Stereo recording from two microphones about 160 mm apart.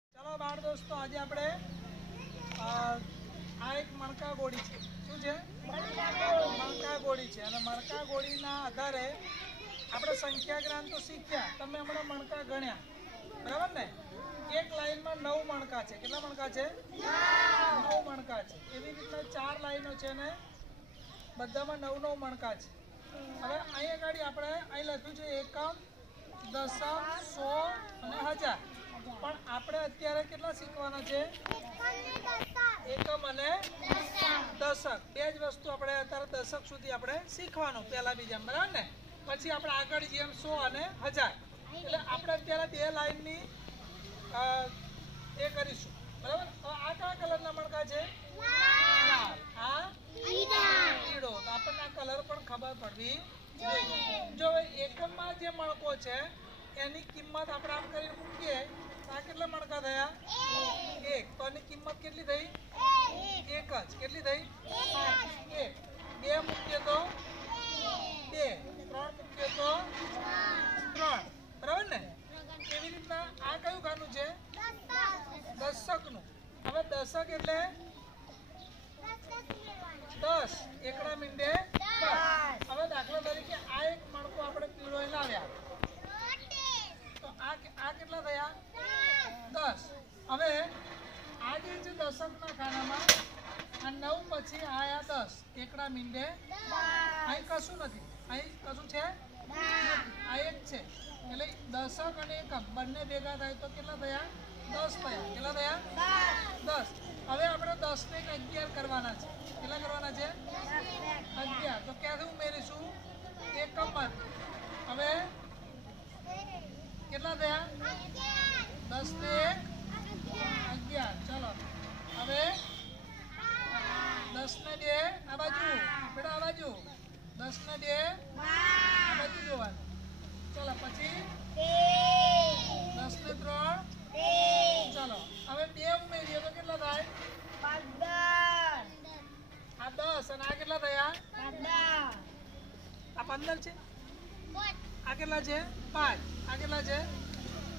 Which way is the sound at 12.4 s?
Centre (ahead or behind).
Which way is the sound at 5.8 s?
20° right (ahead or behind).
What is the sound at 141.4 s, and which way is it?
Speech, 45° right (ahead or behind).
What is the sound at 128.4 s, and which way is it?
Goat, 30° right (ahead or behind).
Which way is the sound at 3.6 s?
Centre (ahead or behind).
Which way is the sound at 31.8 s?
20° right (ahead or behind).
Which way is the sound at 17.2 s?
40° right (ahead or behind).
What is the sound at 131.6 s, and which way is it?
Baby cry, 20° right (ahead or behind).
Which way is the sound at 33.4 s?
5° left (ahead or behind).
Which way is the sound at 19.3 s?
Centre (ahead or behind).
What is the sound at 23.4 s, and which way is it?
Speech, 5° right (ahead or behind).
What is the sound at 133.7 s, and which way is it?
Speech, 20° right (ahead or behind).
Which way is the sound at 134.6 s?
25° right (ahead or behind).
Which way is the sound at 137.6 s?
25° right (ahead or behind).